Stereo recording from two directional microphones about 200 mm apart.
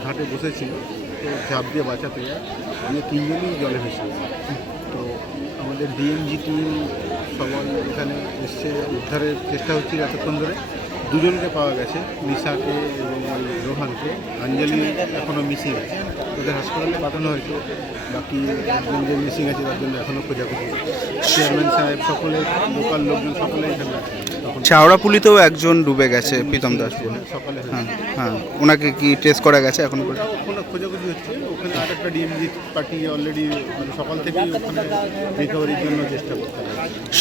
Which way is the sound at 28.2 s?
15° left (ahead or behind).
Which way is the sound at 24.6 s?
10° left (ahead or behind).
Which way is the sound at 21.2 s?
15° left (ahead or behind).